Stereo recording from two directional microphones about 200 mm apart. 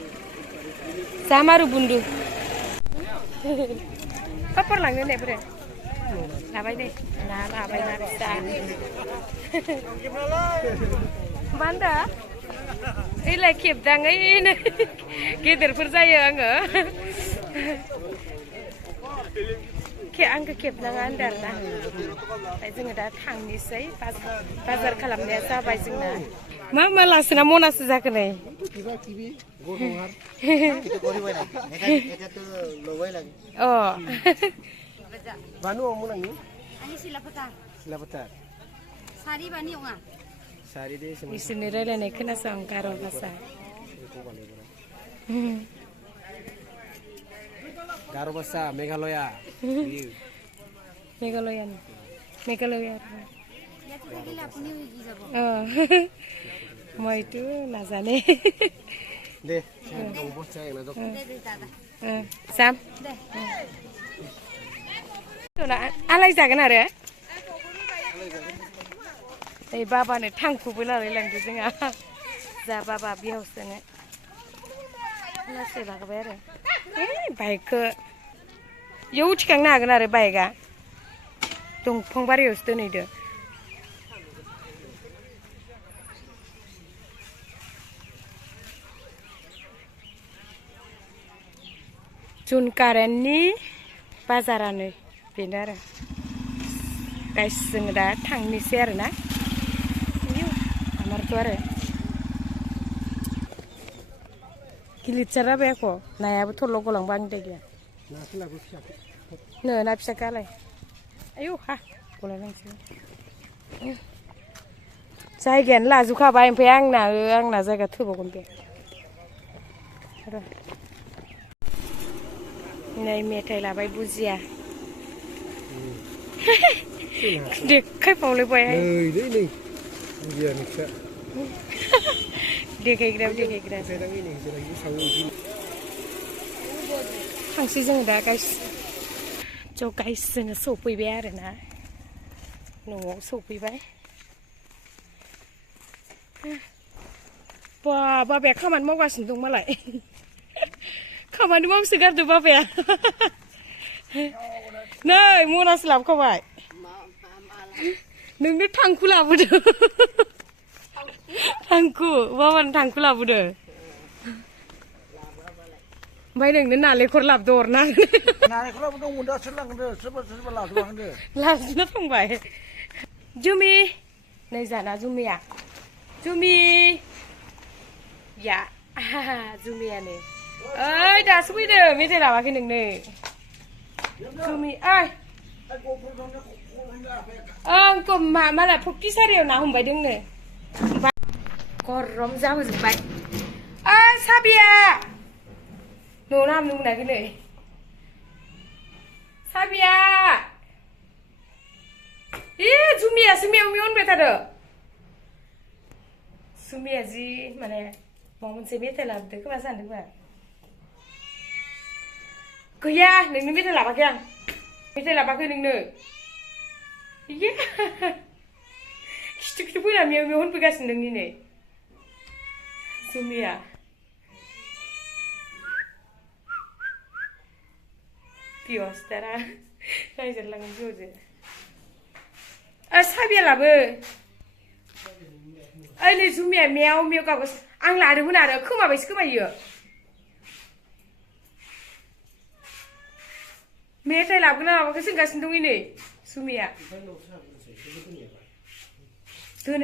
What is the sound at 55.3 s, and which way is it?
Speech, 40° right (ahead or behind).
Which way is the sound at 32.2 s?
15° left (ahead or behind).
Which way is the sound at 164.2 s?
50° right (ahead or behind).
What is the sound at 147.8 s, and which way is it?
Speech, 35° right (ahead or behind).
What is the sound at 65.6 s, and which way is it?
Speech, 5° right (ahead or behind).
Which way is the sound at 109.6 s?
20° left (ahead or behind).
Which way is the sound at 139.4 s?
25° right (ahead or behind).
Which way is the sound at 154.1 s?
25° right (ahead or behind).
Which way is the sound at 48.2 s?
15° right (ahead or behind).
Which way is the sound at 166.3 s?
50° right (ahead or behind).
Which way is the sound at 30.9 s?
25° right (ahead or behind).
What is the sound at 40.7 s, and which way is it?
Speech, 25° right (ahead or behind).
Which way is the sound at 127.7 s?
15° right (ahead or behind).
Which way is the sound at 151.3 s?
40° right (ahead or behind).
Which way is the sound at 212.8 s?
10° right (ahead or behind).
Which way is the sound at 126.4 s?
90° right.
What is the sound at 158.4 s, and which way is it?
Speech, 50° right (ahead or behind).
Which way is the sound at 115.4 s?
15° left (ahead or behind).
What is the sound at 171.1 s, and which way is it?
A woman's voice, 20° right (ahead or behind).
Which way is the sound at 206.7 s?
10° right (ahead or behind).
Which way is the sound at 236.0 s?
10° right (ahead or behind).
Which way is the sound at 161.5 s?
30° right (ahead or behind).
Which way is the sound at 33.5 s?
20° right (ahead or behind).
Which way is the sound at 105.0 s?
35° left (ahead or behind).